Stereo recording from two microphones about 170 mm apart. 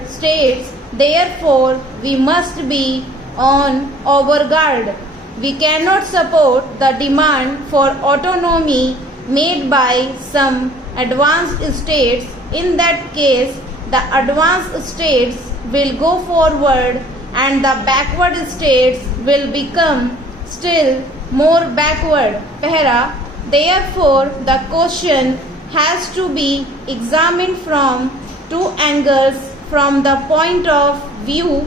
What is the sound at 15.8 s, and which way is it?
A woman's voice, 20° right (ahead or behind).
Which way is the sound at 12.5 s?
25° right (ahead or behind).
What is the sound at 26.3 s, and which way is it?
A woman's voice, 30° right (ahead or behind).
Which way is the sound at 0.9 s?
25° right (ahead or behind).